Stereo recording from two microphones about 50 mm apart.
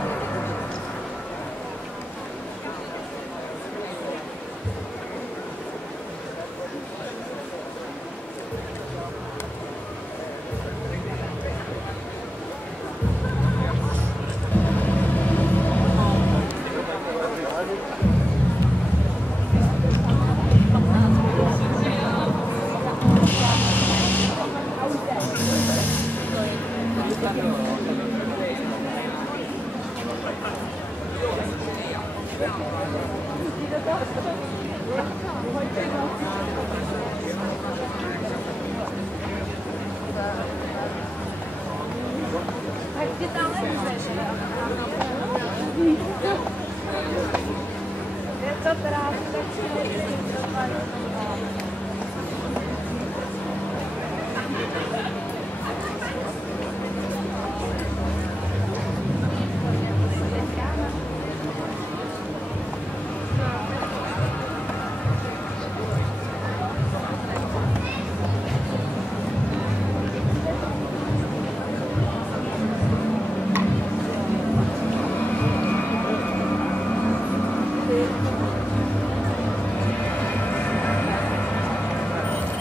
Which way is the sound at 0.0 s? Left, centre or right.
Left.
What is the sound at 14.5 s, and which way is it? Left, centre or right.
Vehicle, left.